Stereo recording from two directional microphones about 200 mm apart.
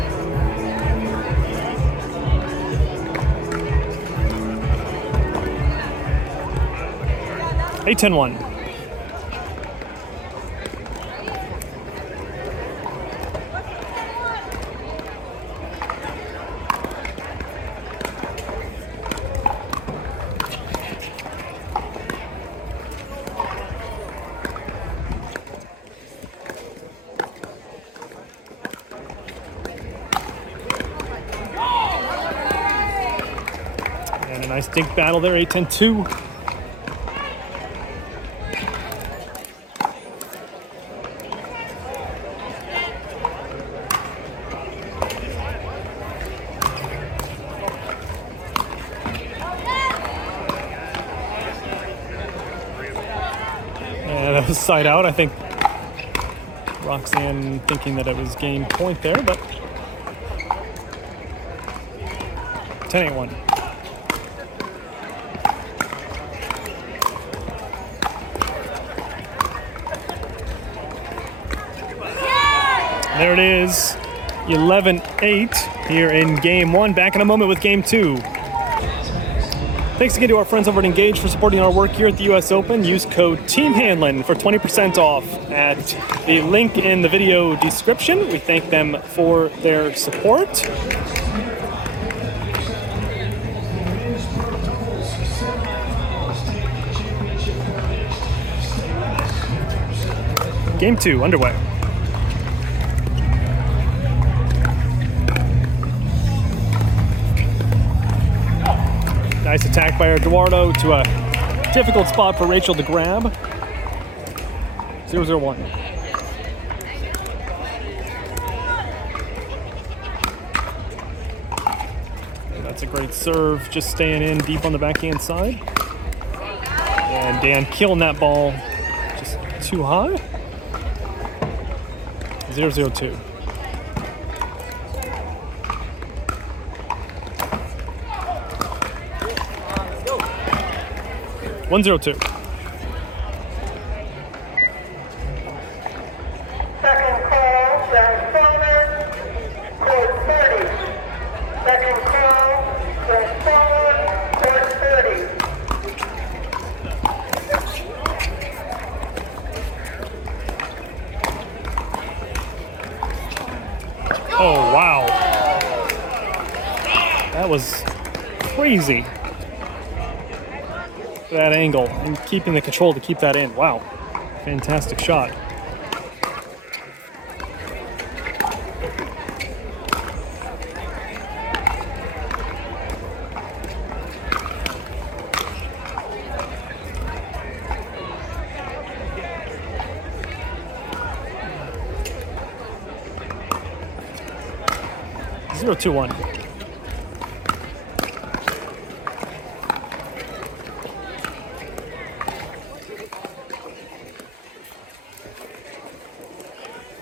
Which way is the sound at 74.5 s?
30° right (ahead or behind).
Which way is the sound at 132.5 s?
35° right (ahead or behind).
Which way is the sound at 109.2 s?
45° right (ahead or behind).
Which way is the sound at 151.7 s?
35° right (ahead or behind).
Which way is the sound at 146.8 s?
40° right (ahead or behind).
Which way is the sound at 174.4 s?
40° right (ahead or behind).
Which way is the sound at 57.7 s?
30° right (ahead or behind).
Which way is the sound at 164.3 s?
50° right (ahead or behind).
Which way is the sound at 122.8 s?
40° right (ahead or behind).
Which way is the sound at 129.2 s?
35° right (ahead or behind).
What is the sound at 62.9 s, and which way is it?
Speech, 35° right (ahead or behind).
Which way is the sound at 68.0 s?
60° left (ahead or behind).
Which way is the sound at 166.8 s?
50° right (ahead or behind).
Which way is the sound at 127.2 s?
35° right (ahead or behind).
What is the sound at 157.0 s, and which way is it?
Clip-clop, 40° left (ahead or behind).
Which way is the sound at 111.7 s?
30° right (ahead or behind).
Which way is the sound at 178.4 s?
50° left (ahead or behind).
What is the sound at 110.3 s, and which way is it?
Speech, 35° right (ahead or behind).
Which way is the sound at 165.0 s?
50° right (ahead or behind).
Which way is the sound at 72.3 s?
5° left (ahead or behind).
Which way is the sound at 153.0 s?
40° right (ahead or behind).